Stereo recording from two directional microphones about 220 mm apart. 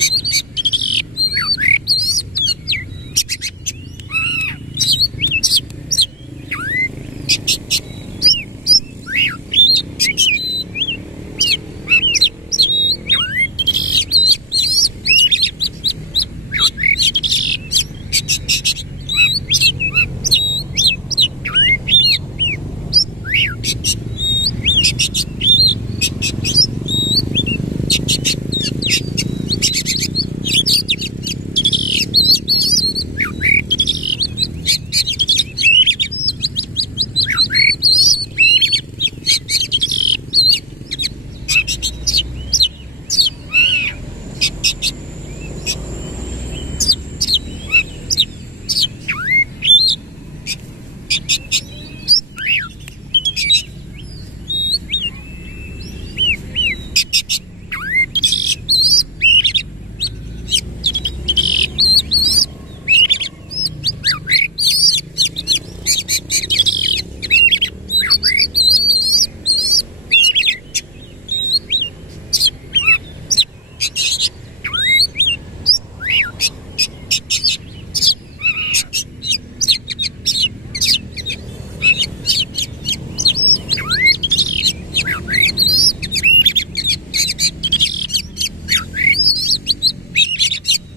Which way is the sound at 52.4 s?
20° left (ahead or behind).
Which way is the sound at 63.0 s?
20° left (ahead or behind).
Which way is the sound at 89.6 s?
45° left (ahead or behind).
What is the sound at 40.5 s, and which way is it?
Bird, 45° left (ahead or behind).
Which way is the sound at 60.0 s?
45° left (ahead or behind).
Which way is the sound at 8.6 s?
15° left (ahead or behind).